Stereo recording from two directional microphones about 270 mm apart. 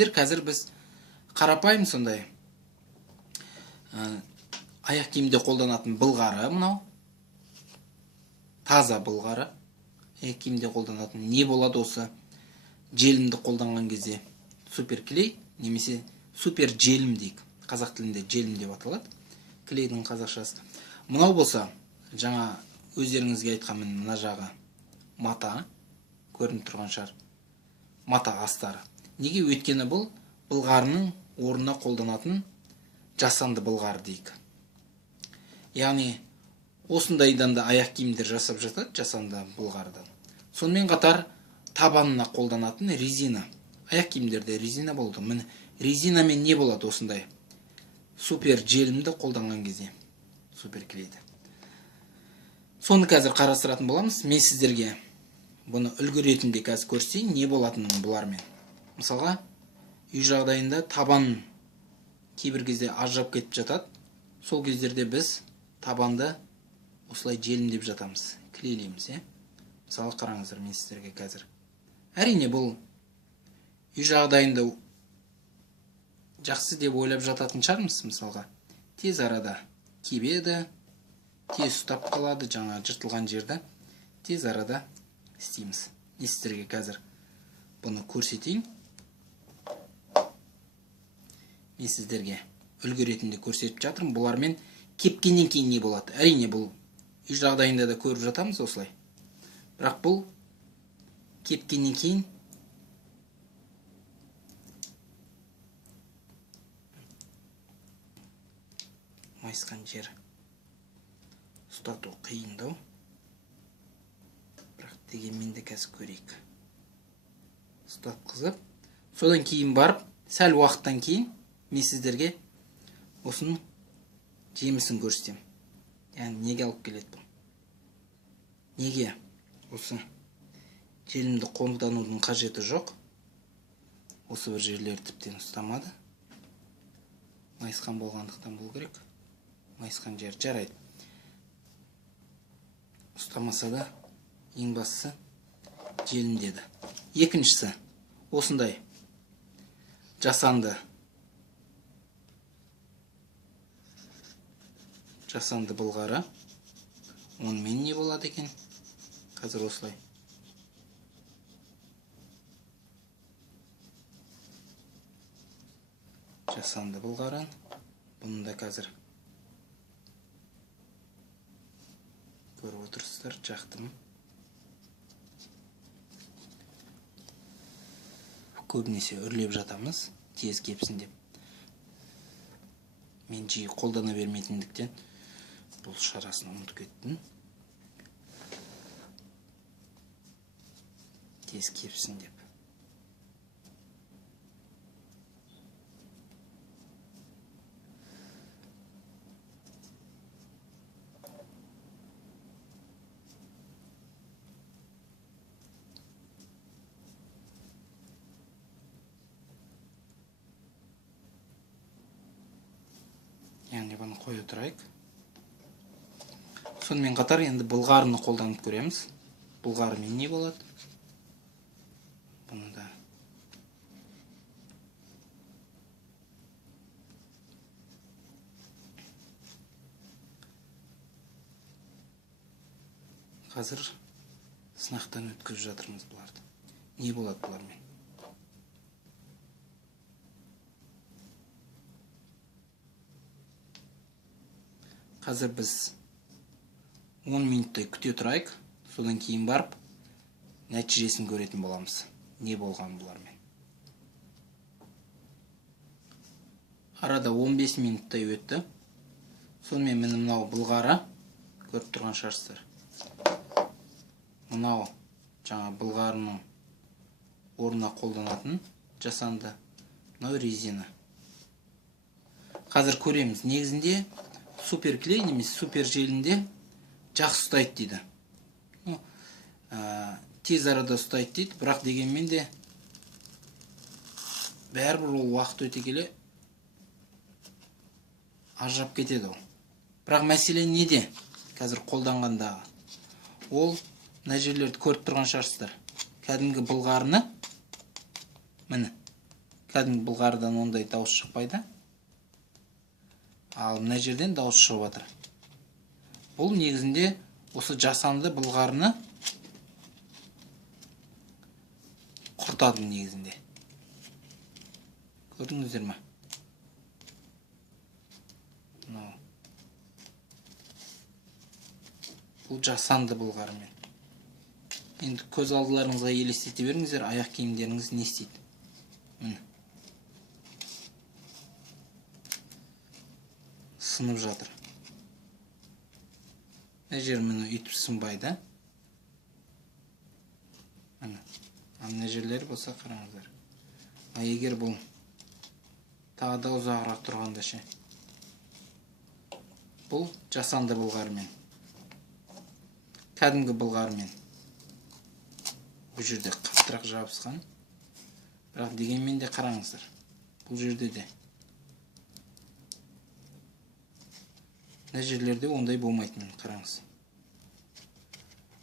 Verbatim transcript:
Қазір біз қарапайым сондай аяқ киімде қолданатын былғары мынау. Таза былғары. Аяқ киімде қолданатын не болады осы желімді қолданған кезде? Супер клей немесе супер желім дейік. Қазақ тілінде желім деп аталады. Клейдің қазақшасы. Мынау болса, жаңа өздеріңізге айтқанмын, мына жағы мата көрініп тұрған шығар. Мата астары. Неге? Өйткені бұл былғарының орнына қолданатын жасанды былғары дейік. Яғни осындайдан да аяқ киімдер жасап жатады жасанды былғардан. Сонымен қатар табанына қолданатын резина. Аяқ киімдерде резина болды. Міне резинамен не болады осындай? Супер желімді қолданған кезде. Супер клейді. Соны қазір қарастыратын боламыз. Мен сіздерге бұны үлгі ретінде қазір көрсетейін, не болатынын бұлармен. Мысалға, үй жағдайында табан кейбір кезде ажырап кетіп жатады. Сол кездерде біз табанды осылай желімдеп жатамыз, клейлейміз. Мысалы, қараңыздар, мен сіздерге қазір. Әрине бұл үй жағдайында жақсы деп ойлап жататын шығармыз, мысалға. Тез арада кебеді, тез ұстап қалады, жаңа жыртылған жерді тез арада істейміз. Мен сіздерге қазір бұны көрсетейін. Мен сіздерге үлгі ретінде көрсетіп жатырмын. Бұлармен кепкеннен кейін не болады? Әрине бұл үй жағдайында да көріп жатамыз осылай. Бірақ бұл кепкеннен кейін майысқан жер ұстату қиындау. Бірақ дегенмен де қазір көрейік. Ұстатқызып, содан кейін барып, сәл уақыттан кейін мен сіздерге осының жемісін көрсетем. Яғни неге алып келеді бұл? Неге осы желімді қолданудың қажеті жоқ? Осы бір жерлер тіптен ұстамады. Майысқан болғандықтан бұл керек. Майысқан жер жарайды. Ұстамаса да ең бастысы желімдеді. Екіншісі, осындай жасанды жасанды былғары. Онымен не болады екен? Қазір осылай. Жасанды былғары. Бұны да қазір көріп отырсыздар, жақтым. Көбінесе үрлеп жатамыз, тез кепсін деп. Мен жиі қолдана бермейтіндіктен бұл шарасын ұмытып кеттім. тез кепсін деп. Яғни бұны қой отырайық. Сонымен қатар енді бұлғарыны қолданып көреміз. Бұлғарымен не болады? Бұны да қазір сынақтан өткізіп жатырмыз бұларды. Не болады бұлармен? Қазір біз он минуттай күте тұрайық, содан кейін барып нәтижесін көретін боламыз. Не болған бұлармен. Арада он бес минуттай өтті. Сонымен мені мынау бұлғары, көріп тұрған шығарсыздар. Мынау жаңа бұлғарының орнына қолданатын жасанды. Мынау резина. Қазір көреміз. Негізінде суперклей немесе супер желінде жақсы ұстайды дейді. Тез арада ұстайды дейді, бірақ дегенмен де бәрібір ол уақыт өте келе ажырап кетеді ол. Бірақ мәселе неде? Қазір қолданғандағы. Ол мына жерлерді көріп тұрған шығарсыздар. Кәдімгі бұлғарыны, міне, кәдімгі бұлғарыдан ондай дауыс шықпайды. Ал мына жерден дауыс шығып жатыр. Бұл негізінде осы жасанды бұлғарыны құртады негізінде. Көрдіңіздер ме? Бұл жасанды бұлғарымен. Енді көз алдыларыңызға елестете беріңіздер, аяқ киімдеріңіз не істейді? Міне. Сынып жатыр. Мына жер мені үйтіп сынбайды. Мына жерлері болса қараңыздар. А егер бұл тағы да ұзағырақ тұрғанда ше. Бұл жасанды бұлғарымен. Кәдімгі бұлғарымен. Бұл жерде қаттырақ жабысқан. Бірақ дегенмен де қараңыздар. Бұл жерде де. Мына жерлерде ондай болмайтын, қараңыз.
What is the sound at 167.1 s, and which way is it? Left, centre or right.
Speech, right.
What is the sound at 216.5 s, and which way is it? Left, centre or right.
Speech, right.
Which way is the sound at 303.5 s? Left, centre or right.
Right.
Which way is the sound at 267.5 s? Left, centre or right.
Right.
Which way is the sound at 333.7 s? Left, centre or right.
Right.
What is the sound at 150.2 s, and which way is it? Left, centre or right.
Speech, right.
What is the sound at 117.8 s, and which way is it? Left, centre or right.
Speech, right.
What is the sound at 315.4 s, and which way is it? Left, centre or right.
Speech, right.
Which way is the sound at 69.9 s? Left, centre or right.
Right.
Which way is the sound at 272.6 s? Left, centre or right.
Right.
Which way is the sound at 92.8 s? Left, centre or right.
Right.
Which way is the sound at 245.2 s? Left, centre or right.
Right.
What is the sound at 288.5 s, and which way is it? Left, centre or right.
Speech, right.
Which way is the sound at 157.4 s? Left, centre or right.
Right.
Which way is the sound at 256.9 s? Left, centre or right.
Right.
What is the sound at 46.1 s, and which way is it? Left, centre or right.
Speech, right.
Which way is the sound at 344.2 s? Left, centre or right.
Right.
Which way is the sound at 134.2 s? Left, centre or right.
Right.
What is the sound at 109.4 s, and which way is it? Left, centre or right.
Speech, right.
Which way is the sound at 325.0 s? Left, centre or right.
Right.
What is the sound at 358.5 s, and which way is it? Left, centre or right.
Speech, right.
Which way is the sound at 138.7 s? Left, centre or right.
Right.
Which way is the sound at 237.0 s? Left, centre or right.
Right.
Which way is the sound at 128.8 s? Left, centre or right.
Right.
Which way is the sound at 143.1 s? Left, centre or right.
Right.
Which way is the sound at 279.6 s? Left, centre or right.
Right.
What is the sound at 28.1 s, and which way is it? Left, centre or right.
Speech, right.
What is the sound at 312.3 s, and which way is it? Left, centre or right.
Speech, right.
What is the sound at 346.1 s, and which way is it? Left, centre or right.
Speech, right.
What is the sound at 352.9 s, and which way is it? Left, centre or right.
Speech, right.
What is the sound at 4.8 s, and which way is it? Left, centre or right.
Speech, right.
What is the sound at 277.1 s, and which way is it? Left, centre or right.
Speech, right.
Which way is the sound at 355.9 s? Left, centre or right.
Right.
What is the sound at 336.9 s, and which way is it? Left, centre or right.
Speech, right.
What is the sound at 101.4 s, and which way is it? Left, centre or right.
Speech, right.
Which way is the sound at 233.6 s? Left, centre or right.
Right.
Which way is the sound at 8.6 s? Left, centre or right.
Right.